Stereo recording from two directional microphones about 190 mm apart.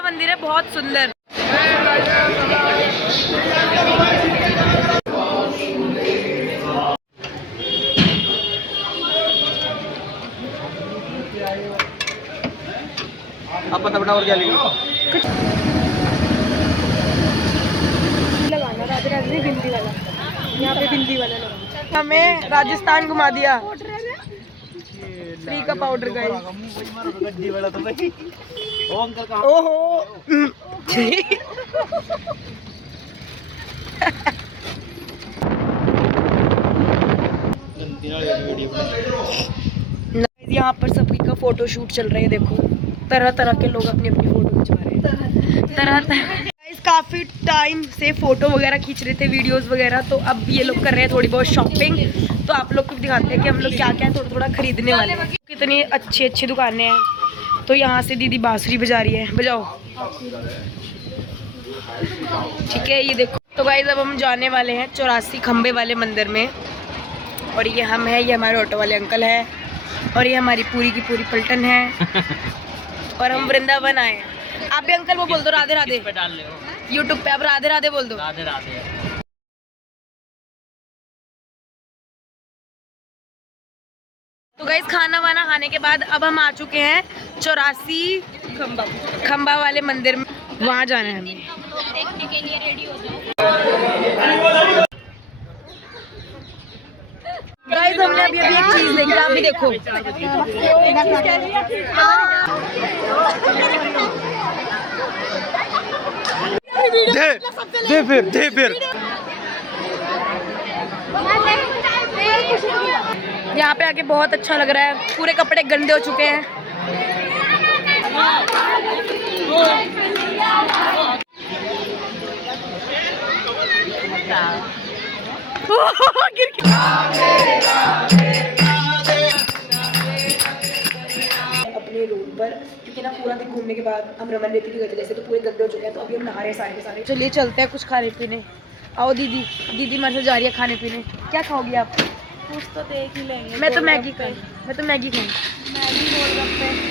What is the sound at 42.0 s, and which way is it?
Speech, 5° right (ahead or behind).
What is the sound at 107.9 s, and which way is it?
Speech, 5° left (ahead or behind).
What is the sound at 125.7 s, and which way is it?
A woman's voice, 10° right (ahead or behind).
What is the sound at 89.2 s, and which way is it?
A woman's voice, 5° left (ahead or behind).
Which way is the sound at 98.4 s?
65° right (ahead or behind).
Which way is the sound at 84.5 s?
Centre (ahead or behind).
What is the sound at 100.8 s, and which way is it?
A woman's voice, 25° left (ahead or behind).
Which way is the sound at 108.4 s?
5° right (ahead or behind).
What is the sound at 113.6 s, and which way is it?
A woman's voice, 5° right (ahead or behind).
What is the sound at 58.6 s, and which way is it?
Speech, 10° right (ahead or behind).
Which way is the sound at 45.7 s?
5° right (ahead or behind).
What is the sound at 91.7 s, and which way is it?
Speech, 35° right (ahead or behind).